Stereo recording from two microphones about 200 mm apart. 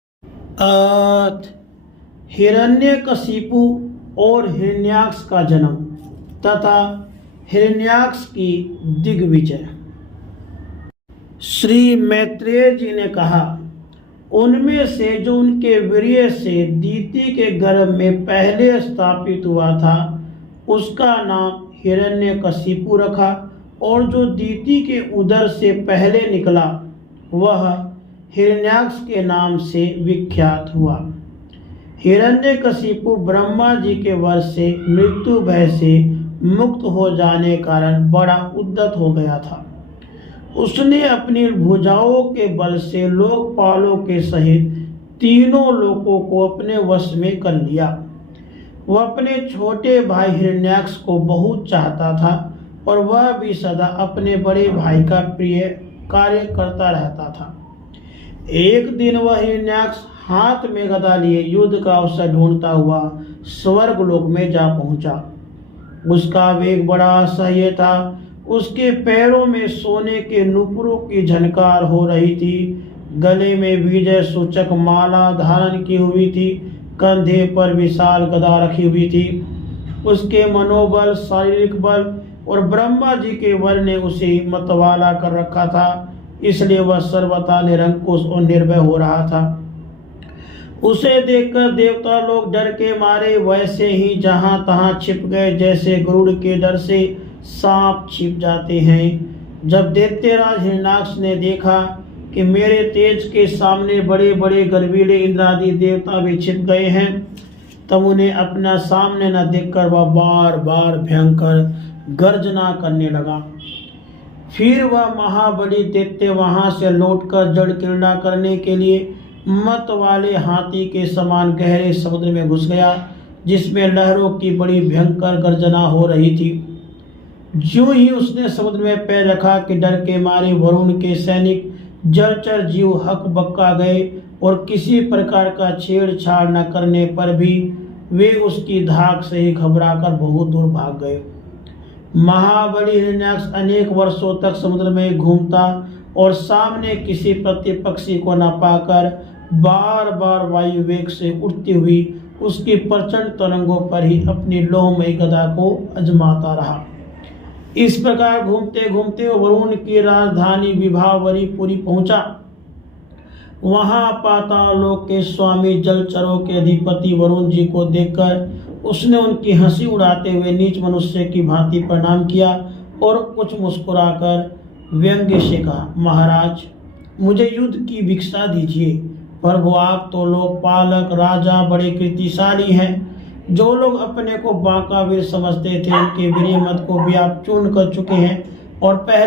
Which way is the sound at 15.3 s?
55° left (ahead or behind).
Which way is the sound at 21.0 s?
55° left (ahead or behind).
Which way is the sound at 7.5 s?
60° left (ahead or behind).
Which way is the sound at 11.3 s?
65° left (ahead or behind).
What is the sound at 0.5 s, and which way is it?
Speech, 65° left (ahead or behind).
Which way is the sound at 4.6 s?
55° left (ahead or behind).